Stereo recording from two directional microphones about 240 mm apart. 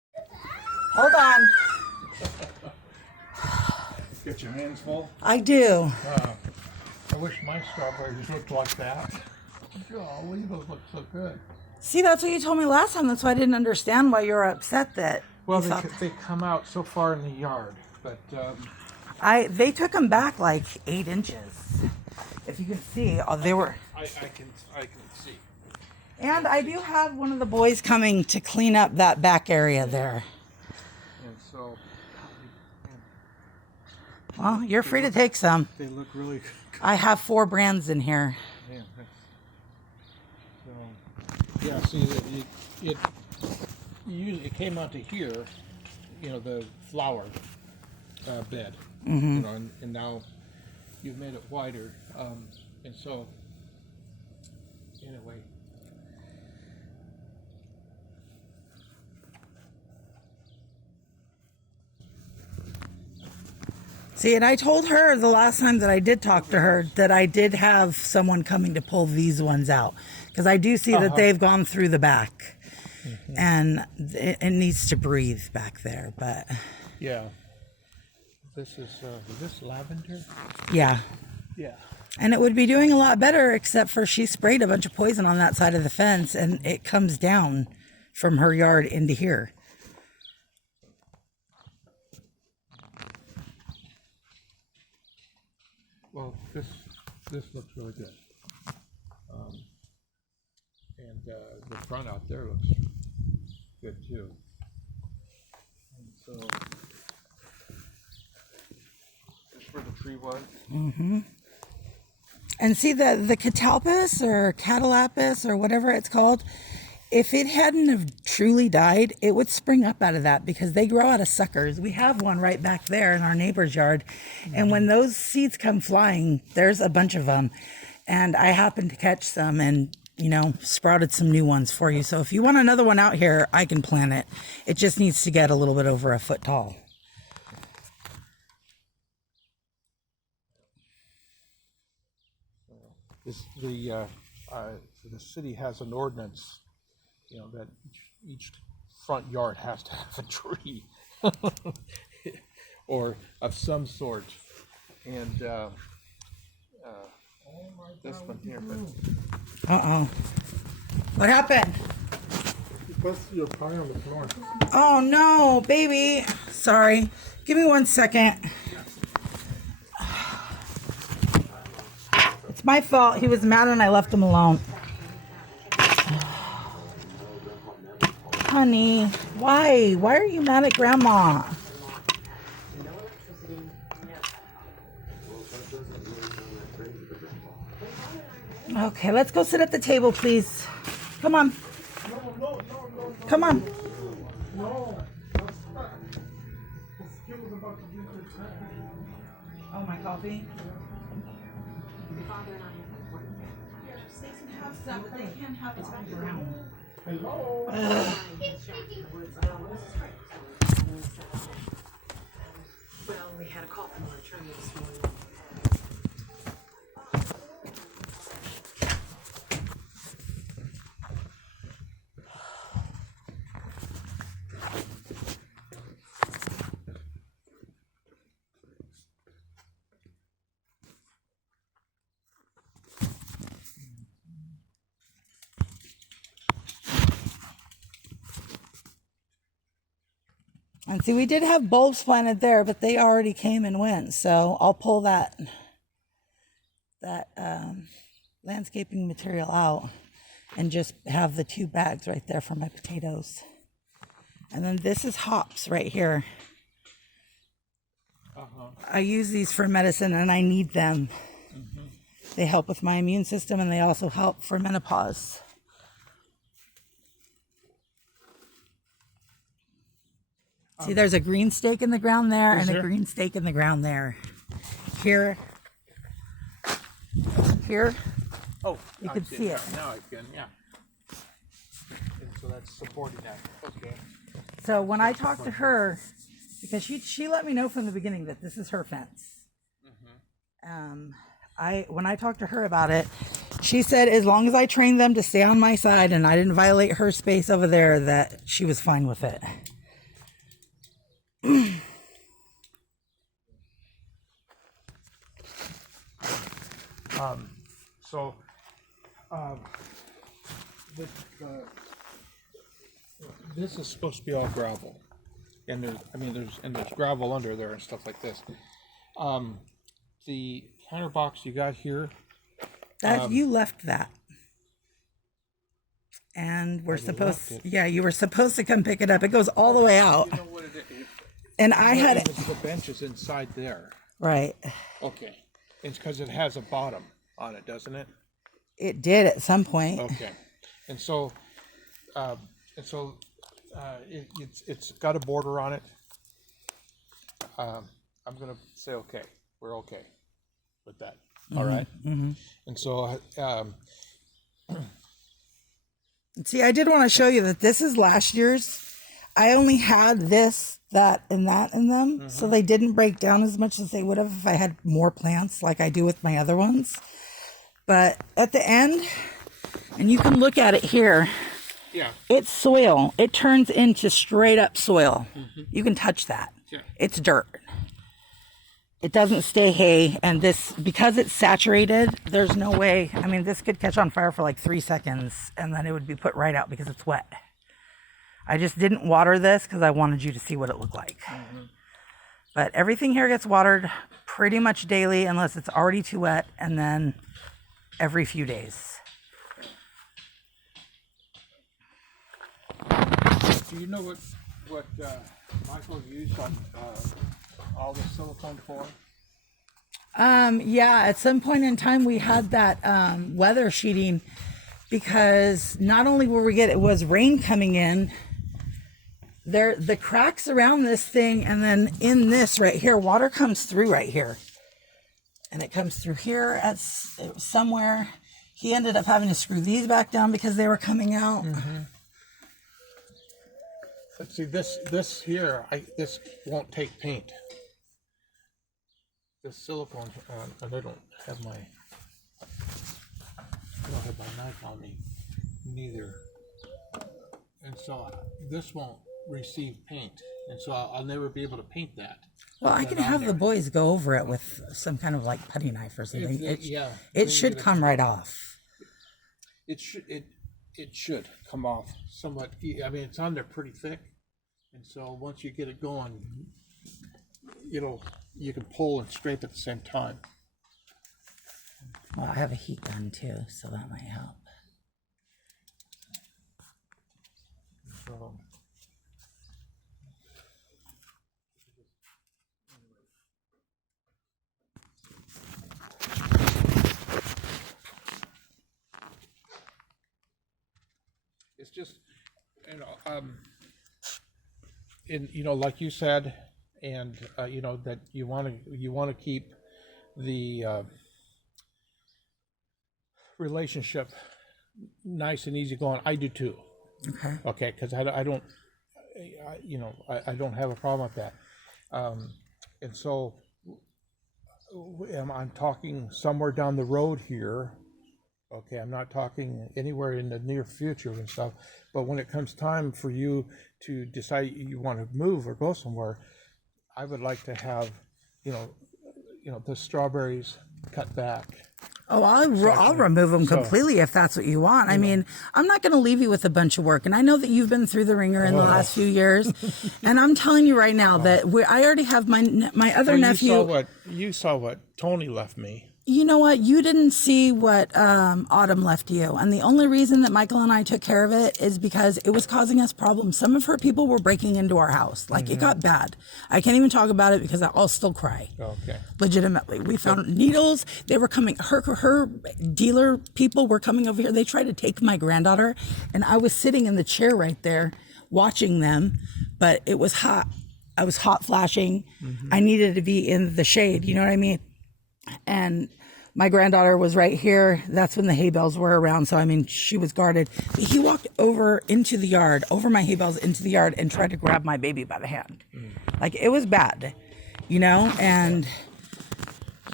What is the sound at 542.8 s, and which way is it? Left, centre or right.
Speech, left.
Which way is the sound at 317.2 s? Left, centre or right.
Left.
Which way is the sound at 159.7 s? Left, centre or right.
Left.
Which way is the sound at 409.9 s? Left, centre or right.
Left.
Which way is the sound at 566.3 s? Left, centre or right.
Left.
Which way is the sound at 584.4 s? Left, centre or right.
Left.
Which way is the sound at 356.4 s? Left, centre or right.
Left.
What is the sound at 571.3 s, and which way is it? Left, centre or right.
Speech, left.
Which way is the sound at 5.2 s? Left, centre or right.
Left.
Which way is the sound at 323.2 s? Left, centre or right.
Left.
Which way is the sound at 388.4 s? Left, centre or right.
Centre.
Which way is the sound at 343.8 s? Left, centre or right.
Centre.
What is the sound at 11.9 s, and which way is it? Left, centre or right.
Speech, left.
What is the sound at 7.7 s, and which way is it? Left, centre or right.
Speech, centre.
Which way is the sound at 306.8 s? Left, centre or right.
Right.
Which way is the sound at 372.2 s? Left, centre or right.
Left.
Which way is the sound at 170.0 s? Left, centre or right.
Centre.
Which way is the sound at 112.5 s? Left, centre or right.
Left.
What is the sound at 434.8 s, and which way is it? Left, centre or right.
Speech, left.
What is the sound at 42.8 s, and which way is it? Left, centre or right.
Speech, left.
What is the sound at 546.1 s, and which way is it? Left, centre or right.
Speech, left.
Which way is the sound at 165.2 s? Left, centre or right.
Left.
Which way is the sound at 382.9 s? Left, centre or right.
Centre.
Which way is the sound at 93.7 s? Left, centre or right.
Centre.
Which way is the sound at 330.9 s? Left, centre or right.
Left.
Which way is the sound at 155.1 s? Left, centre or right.
Centre.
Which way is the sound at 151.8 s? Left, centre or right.
Left.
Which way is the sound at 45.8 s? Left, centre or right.
Left.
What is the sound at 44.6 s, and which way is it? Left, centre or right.
Speech, left.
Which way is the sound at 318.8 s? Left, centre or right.
Left.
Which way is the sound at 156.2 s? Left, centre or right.
Centre.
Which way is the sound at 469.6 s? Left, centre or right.
Left.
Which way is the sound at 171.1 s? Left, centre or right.
Right.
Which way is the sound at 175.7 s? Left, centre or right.
Centre.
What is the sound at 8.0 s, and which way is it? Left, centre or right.
Speech, left.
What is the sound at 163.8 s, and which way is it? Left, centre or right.
Speech, left.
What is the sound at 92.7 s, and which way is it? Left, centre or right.
Stomach rumble, centre.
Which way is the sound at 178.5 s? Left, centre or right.
Centre.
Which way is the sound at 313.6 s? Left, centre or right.
Left.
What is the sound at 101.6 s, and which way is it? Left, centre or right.
Speech, centre.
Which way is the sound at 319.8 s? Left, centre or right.
Centre.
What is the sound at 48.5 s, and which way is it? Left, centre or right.
Speech, left.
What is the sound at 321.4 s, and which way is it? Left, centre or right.
Speech, left.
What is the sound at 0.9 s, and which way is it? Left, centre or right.
Speech, centre.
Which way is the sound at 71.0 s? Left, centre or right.
Left.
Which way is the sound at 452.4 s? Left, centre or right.
Left.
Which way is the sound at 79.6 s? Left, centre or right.
Left.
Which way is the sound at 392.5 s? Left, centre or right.
Centre.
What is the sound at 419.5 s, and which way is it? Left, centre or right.
Speech, left.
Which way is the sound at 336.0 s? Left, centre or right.
Centre.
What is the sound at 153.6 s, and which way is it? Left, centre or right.
Speech, left.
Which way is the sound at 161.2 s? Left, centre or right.
Left.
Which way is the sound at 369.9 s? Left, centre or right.
Left.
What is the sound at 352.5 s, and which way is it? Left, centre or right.
Speech, centre.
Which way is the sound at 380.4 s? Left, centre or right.
Centre.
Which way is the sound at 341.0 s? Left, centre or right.
Centre.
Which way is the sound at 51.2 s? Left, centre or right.
Left.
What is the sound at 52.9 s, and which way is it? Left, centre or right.
Speech, left.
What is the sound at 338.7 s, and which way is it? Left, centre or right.
Speech, left.